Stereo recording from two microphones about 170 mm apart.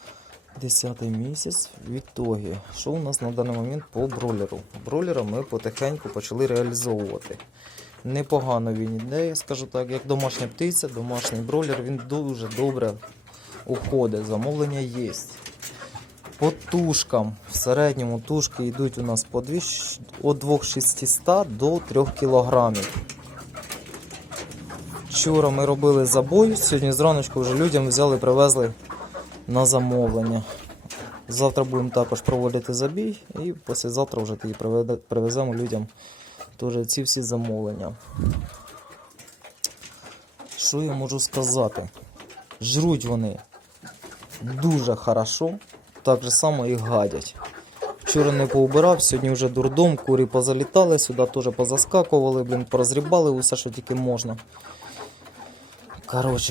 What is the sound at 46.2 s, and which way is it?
Speech, 50° right (ahead or behind).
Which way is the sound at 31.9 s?
20° right (ahead or behind).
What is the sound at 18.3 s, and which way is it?
Speech, 40° right (ahead or behind).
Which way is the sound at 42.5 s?
60° right (ahead or behind).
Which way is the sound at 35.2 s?
50° right (ahead or behind).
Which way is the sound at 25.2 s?
15° right (ahead or behind).